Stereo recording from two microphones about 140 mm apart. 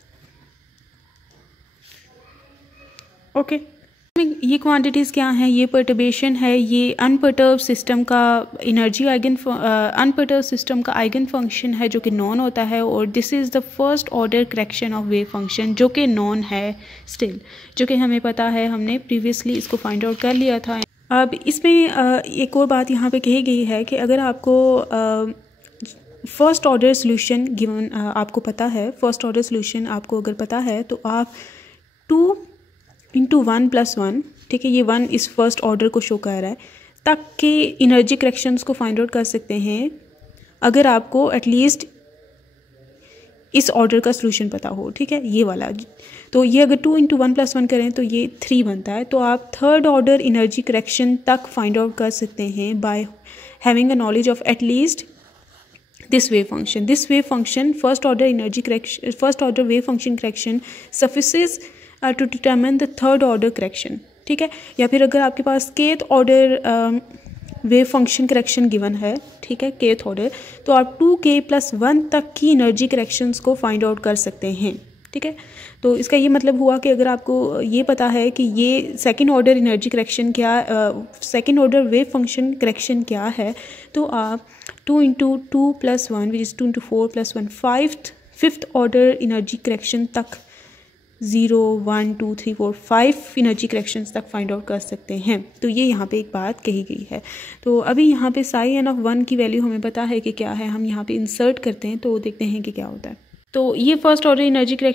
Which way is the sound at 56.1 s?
10° left (ahead or behind).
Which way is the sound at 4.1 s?
10° left (ahead or behind).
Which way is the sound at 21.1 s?
10° left (ahead or behind).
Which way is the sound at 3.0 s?
5° left (ahead or behind).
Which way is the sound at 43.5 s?
15° left (ahead or behind).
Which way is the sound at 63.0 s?
10° left (ahead or behind).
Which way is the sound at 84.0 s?
10° left (ahead or behind).